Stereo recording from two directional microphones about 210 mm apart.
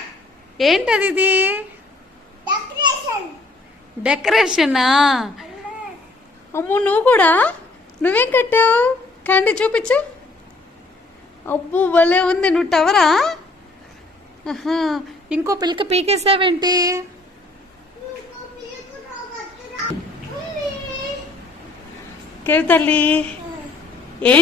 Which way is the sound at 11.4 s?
10° left (ahead or behind).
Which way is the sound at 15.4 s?
15° right (ahead or behind).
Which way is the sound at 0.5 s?
Centre (ahead or behind).